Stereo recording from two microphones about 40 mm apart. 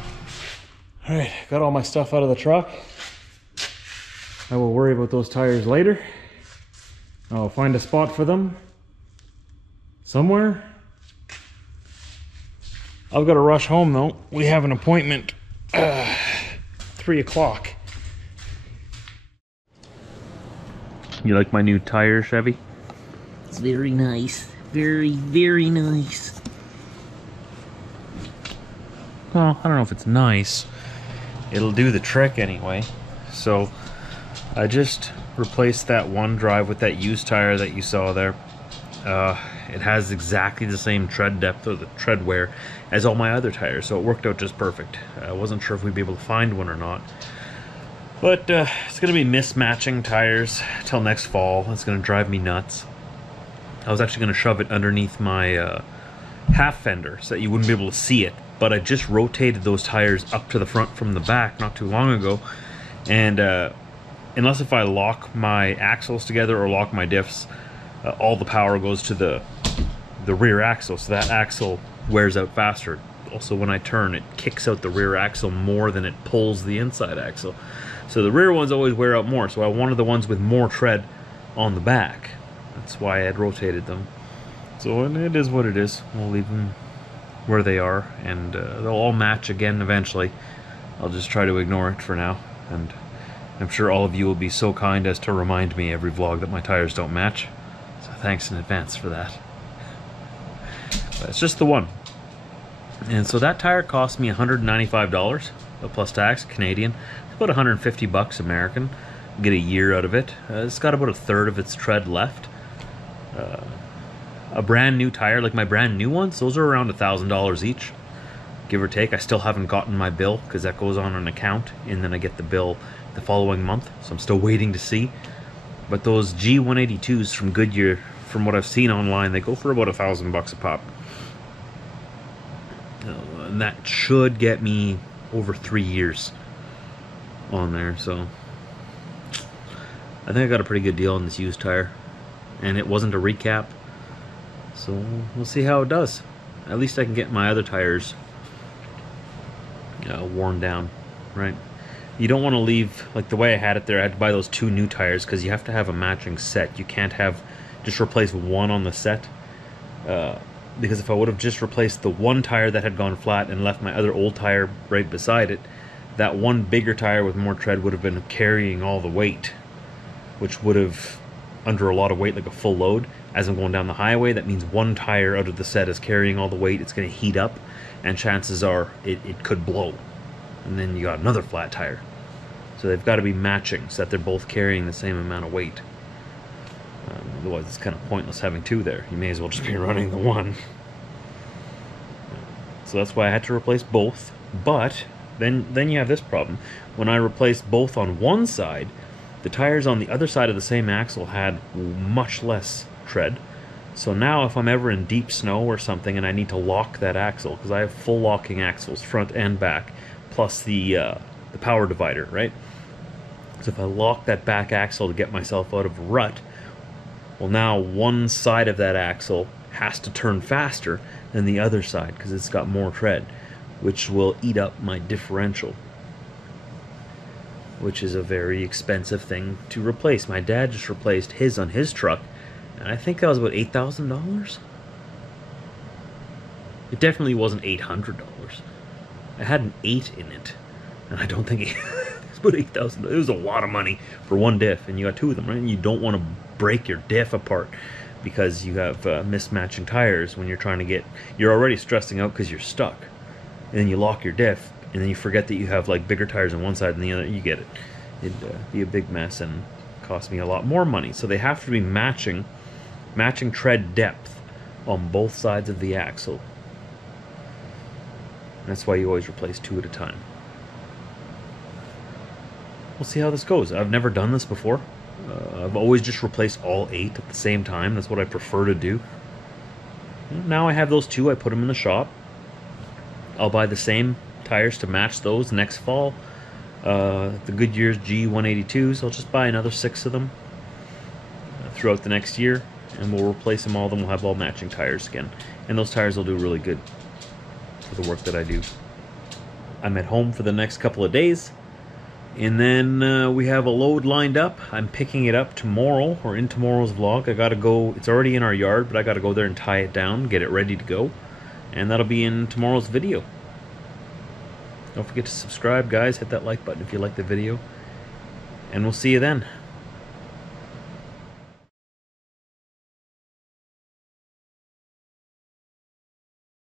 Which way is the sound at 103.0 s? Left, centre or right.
Centre.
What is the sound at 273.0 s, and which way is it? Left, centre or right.
Speech, left.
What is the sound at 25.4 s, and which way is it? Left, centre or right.
Speech, right.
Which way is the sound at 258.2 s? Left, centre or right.
Centre.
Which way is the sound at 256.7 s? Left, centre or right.
Left.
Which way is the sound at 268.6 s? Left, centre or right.
Left.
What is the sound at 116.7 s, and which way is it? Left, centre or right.
Speech, centre.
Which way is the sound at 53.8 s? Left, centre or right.
Left.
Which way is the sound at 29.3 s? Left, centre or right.
Left.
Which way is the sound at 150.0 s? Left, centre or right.
Left.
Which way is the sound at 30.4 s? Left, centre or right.
Centre.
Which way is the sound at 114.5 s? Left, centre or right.
Centre.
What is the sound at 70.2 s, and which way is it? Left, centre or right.
Speech, left.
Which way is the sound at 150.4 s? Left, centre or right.
Left.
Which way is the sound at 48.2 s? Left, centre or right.
Left.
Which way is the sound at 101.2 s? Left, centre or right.
Left.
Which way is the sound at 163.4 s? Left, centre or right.
Left.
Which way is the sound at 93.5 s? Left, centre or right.
Centre.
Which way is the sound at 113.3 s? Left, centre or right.
Centre.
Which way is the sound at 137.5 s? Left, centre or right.
Centre.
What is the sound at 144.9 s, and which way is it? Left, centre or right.
Speech, centre.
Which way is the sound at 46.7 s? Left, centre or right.
Left.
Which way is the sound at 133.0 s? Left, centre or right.
Left.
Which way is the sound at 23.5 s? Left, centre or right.
Centre.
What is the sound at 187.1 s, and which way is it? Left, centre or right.
Speech, left.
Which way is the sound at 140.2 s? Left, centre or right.
Left.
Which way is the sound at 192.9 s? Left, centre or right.
Left.